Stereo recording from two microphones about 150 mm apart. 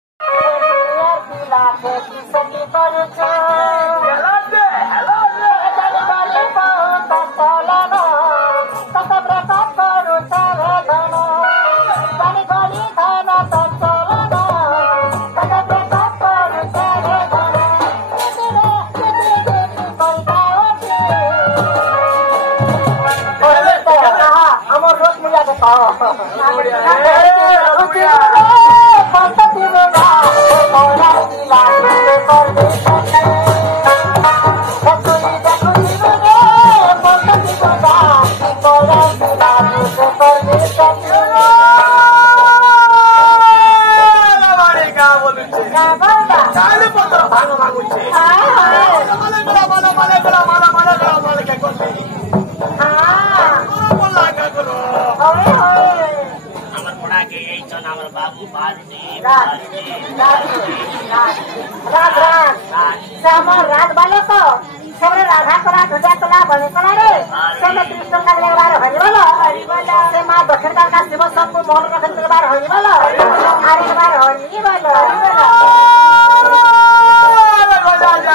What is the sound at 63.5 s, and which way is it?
Speech, 35° left (ahead or behind).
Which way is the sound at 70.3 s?
25° left (ahead or behind).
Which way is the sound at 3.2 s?
30° left (ahead or behind).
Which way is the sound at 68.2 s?
30° left (ahead or behind).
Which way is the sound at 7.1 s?
30° left (ahead or behind).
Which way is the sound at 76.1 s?
30° left (ahead or behind).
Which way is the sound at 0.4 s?
30° left (ahead or behind).